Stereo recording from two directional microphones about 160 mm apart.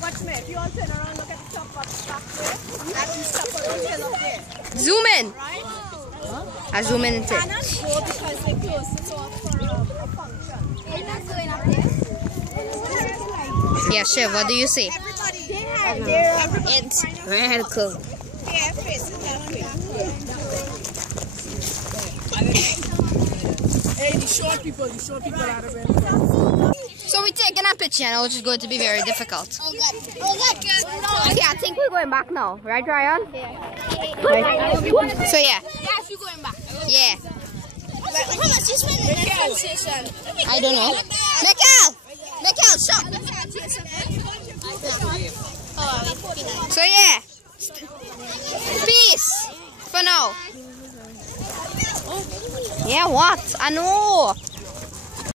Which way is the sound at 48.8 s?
25° right (ahead or behind).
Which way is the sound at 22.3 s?
40° left (ahead or behind).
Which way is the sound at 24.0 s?
50° right (ahead or behind).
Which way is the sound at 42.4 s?
25° right (ahead or behind).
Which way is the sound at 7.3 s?
30° right (ahead or behind).